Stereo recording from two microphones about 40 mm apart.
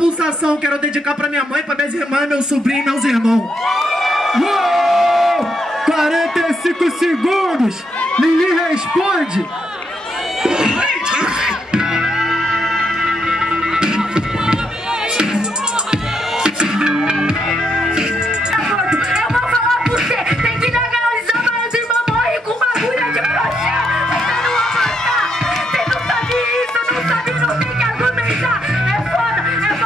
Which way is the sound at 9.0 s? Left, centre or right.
Centre.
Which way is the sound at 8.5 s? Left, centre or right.
Centre.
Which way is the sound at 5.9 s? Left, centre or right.
Centre.